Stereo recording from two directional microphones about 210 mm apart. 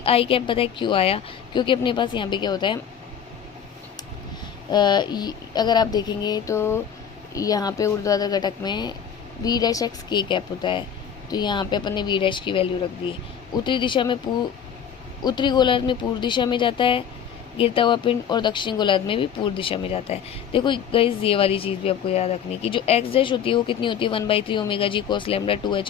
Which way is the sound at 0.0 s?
25° left (ahead or behind).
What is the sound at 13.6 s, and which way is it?
Speech, 25° left (ahead or behind).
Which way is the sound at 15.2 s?
20° left (ahead or behind).